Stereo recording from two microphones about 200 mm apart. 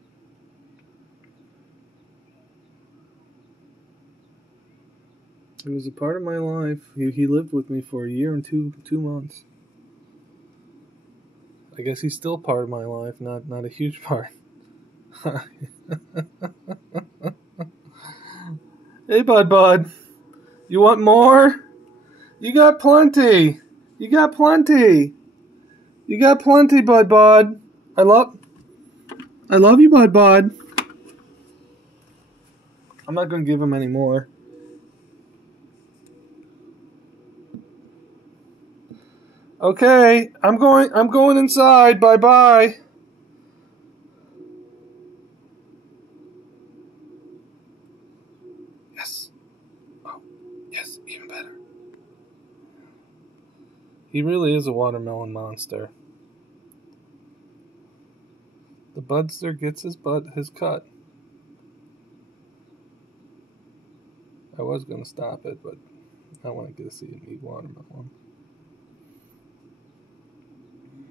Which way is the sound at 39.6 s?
5° right (ahead or behind).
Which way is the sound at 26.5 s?
20° right (ahead or behind).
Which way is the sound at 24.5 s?
5° right (ahead or behind).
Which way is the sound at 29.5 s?
60° right (ahead or behind).